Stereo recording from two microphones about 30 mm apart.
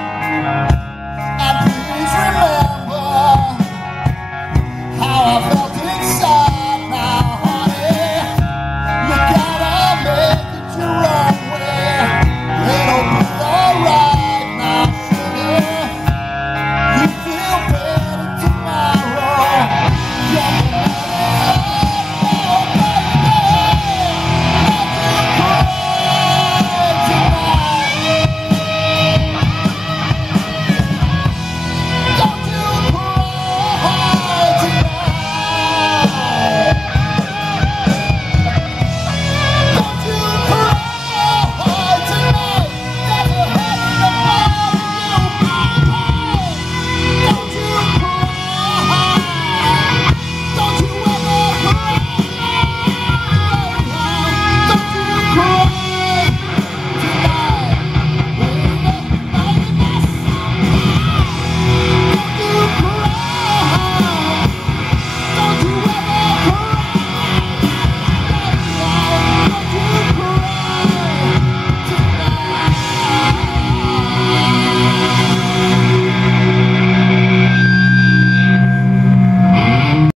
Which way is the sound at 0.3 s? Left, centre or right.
Centre.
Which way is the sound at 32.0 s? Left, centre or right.
Centre.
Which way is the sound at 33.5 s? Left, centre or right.
Centre.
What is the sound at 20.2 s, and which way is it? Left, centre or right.
Music, centre.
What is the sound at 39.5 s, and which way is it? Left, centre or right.
Music, centre.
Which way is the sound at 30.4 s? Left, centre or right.
Centre.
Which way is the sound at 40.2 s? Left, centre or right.
Centre.